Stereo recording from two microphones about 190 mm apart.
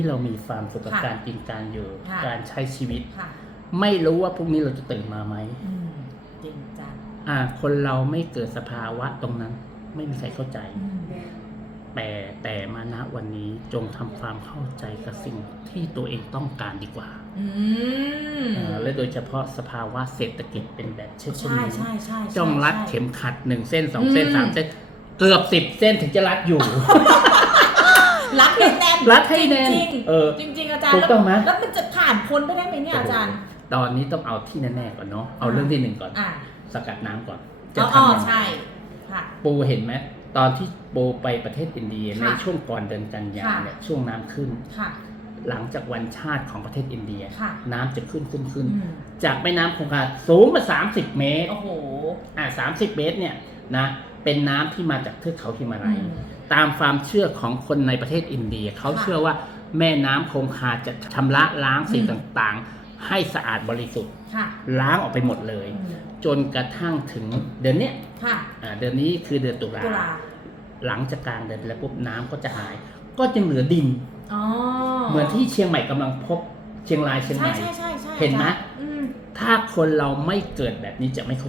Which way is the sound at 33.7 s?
10° left (ahead or behind).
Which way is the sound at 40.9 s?
10° left (ahead or behind).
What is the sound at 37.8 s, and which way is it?
A man's voice, 25° right (ahead or behind).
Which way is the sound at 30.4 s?
25° right (ahead or behind).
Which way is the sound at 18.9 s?
5° left (ahead or behind).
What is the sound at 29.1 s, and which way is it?
Speech, 10° left (ahead or behind).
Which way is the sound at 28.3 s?
25° right (ahead or behind).